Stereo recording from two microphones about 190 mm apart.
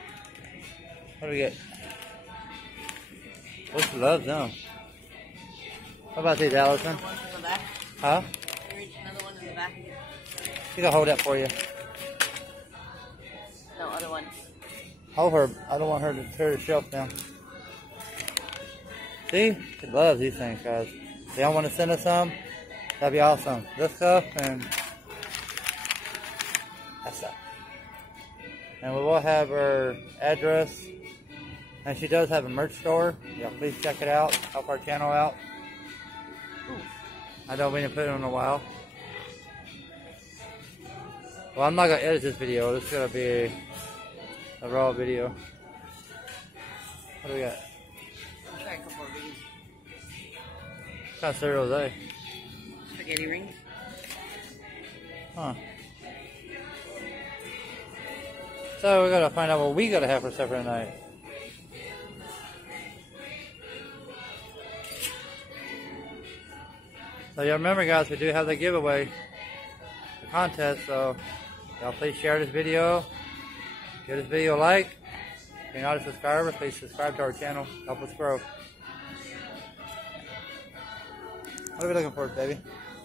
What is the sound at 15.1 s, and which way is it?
Speech, 15° right (ahead or behind).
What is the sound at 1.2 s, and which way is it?
Speech, 5° right (ahead or behind).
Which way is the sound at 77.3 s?
10° right (ahead or behind).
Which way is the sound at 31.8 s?
10° right (ahead or behind).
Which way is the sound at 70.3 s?
Centre (ahead or behind).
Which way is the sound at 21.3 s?
10° right (ahead or behind).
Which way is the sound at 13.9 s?
25° left (ahead or behind).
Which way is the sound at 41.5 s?
Centre (ahead or behind).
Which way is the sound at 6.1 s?
10° right (ahead or behind).